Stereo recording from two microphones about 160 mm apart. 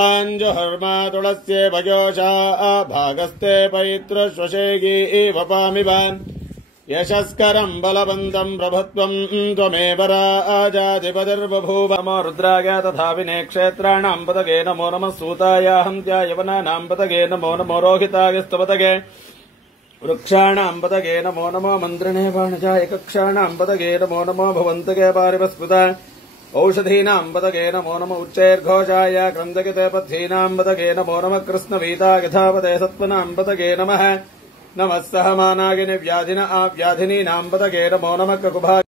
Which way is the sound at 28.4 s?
65° left (ahead or behind).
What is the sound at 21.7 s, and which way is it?
Speech, 85° left.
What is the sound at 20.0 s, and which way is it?
Speech, 40° left (ahead or behind).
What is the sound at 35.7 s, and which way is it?
Speech, 70° left (ahead or behind).